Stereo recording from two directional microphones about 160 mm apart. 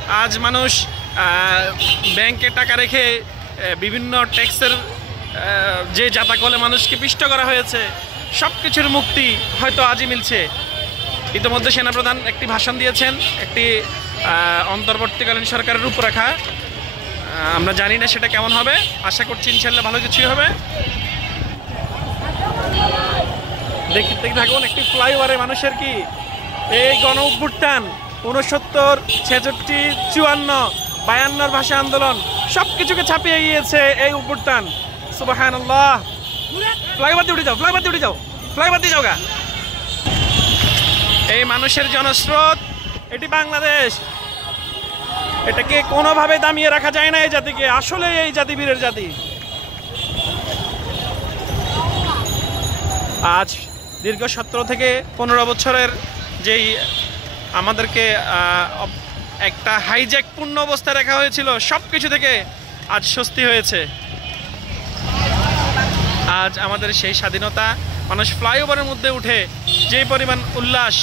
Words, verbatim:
আজ মানুষ ব্যাংকে টাকা রেখে বিভিন্ন ট্যাক্সের যে জাতাকলে মানুষকে পিষ্ট করা হয়েছে, সব কিছুর মুক্তি হয়তো আজই মিলছে। ইতিমধ্যে সেনাপ্রধান একটি ভাষণ দিয়েছেন, একটি অন্তর্বর্তীকালীন সরকারের রূপরেখা। আমরা জানি না সেটা কেমন হবে, আশা করছি ইনশাল্লাহ ভালো কিছুই হবে। দেখতে থাকুন একটি ফ্লাইওভারে মানুষের কি এই গণ অভ্যুত্থান, উনসত্তর, ছেষট্টি, চুয়ান্ন, বায়ান্নর ভাষা আন্দোলন সব কিছুকে ছাপিয়ে গিয়েছে এই অভ্যুত্থান। সুবহানাল্লাহ। ফ্লাইওভার দিয়ে উঠে যাও, ফ্লাইওভার দিয়ে উঠে যাও, ফ্লাইওভার দিয়ে যাও গা। এই মানুষের জনস্রোত, এটি বাংলাদেশ, এটাকে কোনোভাবে দামিয়ে রাখা যায় না এই জাতিকে। আসলে এই জাতি বীরের জাতি। আজ দীর্ঘ সতেরো থেকে পনেরো বছরের যেই আমাদেরকে একটা হাইজ্যাক পূর্ণ অবস্থায় রাখা হয়েছিল, সব কিছু থেকে আজ স্বস্তি হয়েছে। আজ আমাদের সেই স্বাধীনতা, মানুষ ফ্লাইওভারের মধ্যে উঠে যে পরিমাণ উল্লাস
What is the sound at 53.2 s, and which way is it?
A man's voice, 5° left (ahead or behind).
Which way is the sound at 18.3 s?
5° left (ahead or behind).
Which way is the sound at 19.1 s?
20° left (ahead or behind).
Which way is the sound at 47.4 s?
5° left (ahead or behind).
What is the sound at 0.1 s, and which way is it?
Speech, centre (ahead or behind).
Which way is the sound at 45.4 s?
10° left (ahead or behind).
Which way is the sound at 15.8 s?
Centre (ahead or behind).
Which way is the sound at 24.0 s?
Centre (ahead or behind).